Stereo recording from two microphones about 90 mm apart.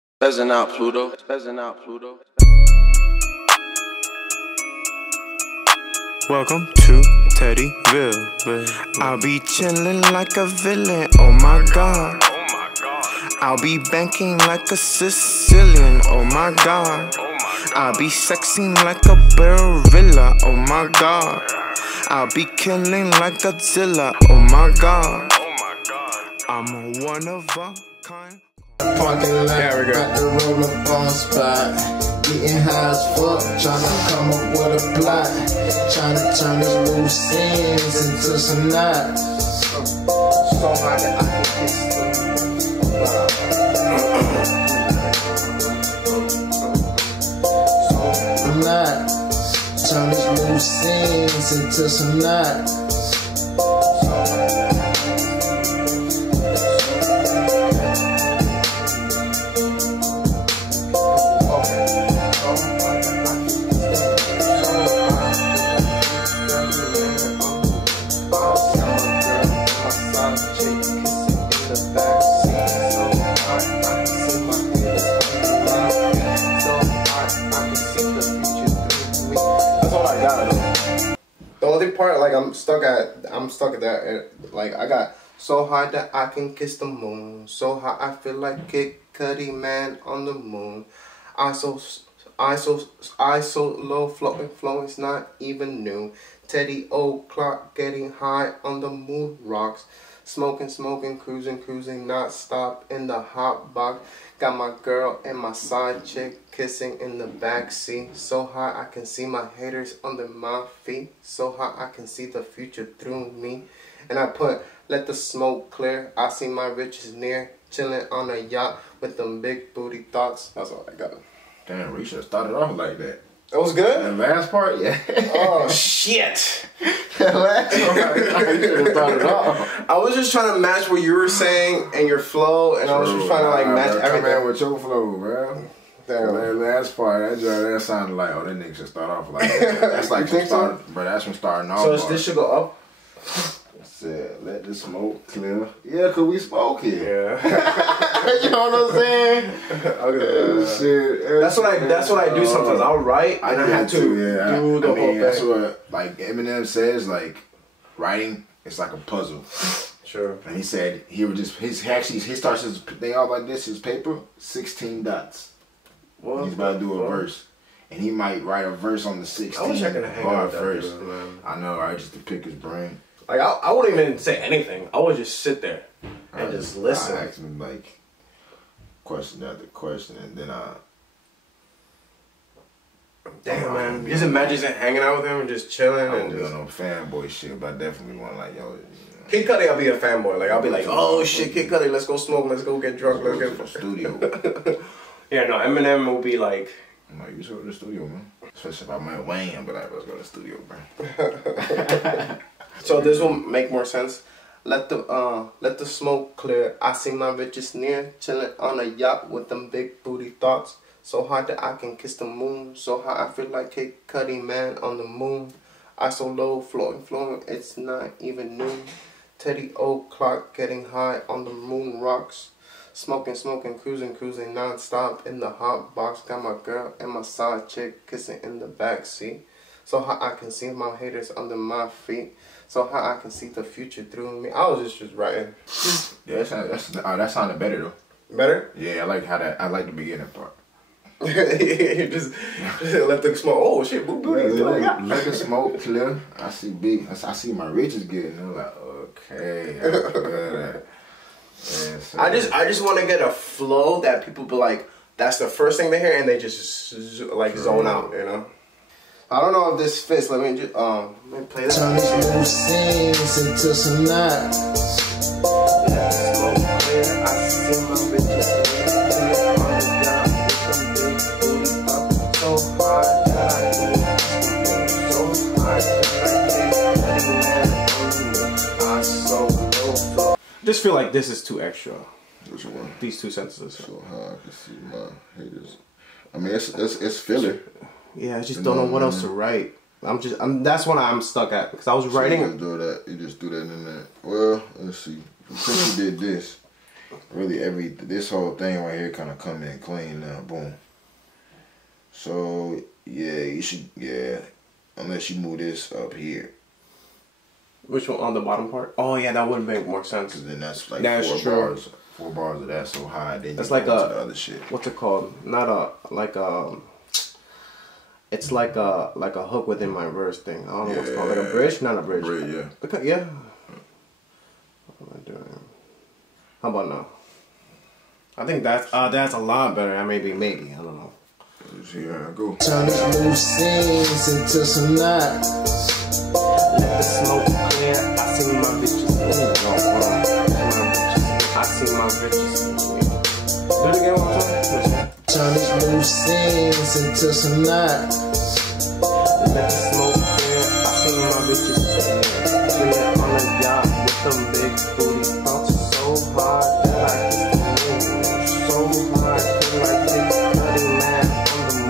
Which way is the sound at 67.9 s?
35° right (ahead or behind).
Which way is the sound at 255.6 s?
10° right (ahead or behind).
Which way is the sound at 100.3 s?
25° right (ahead or behind).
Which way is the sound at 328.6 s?
45° left (ahead or behind).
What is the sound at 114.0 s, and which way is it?
Speech, 20° right (ahead or behind).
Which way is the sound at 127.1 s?
5° right (ahead or behind).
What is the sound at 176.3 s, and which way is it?
Speech, 20° right (ahead or behind).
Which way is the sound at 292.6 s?
15° left (ahead or behind).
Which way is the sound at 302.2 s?
10° left (ahead or behind).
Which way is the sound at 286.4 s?
15° left (ahead or behind).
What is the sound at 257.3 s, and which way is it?
Speech, 10° right (ahead or behind).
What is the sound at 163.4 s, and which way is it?
Speech, 10° right (ahead or behind).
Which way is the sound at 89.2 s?
30° right (ahead or behind).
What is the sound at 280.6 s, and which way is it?
Speech, 50° left (ahead or behind).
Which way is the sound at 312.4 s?
15° right (ahead or behind).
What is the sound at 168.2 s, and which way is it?
Speech, 15° right (ahead or behind).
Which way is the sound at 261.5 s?
40° right (ahead or behind).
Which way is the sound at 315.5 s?
50° left (ahead or behind).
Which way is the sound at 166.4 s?
15° right (ahead or behind).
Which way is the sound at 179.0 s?
20° right (ahead or behind).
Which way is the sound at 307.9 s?
35° left (ahead or behind).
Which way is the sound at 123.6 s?
10° right (ahead or behind).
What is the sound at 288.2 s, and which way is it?
Speech, 50° left (ahead or behind).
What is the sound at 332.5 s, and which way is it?
Music, 40° right (ahead or behind).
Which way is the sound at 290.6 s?
50° left (ahead or behind).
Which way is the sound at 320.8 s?
5° left (ahead or behind).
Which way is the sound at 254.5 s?
30° right (ahead or behind).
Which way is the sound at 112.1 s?
25° right (ahead or behind).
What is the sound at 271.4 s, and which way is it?
Music, 40° right (ahead or behind).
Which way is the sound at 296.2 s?
10° left (ahead or behind).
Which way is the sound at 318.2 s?
50° left (ahead or behind).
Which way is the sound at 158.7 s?
10° right (ahead or behind).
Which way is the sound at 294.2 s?
10° left (ahead or behind).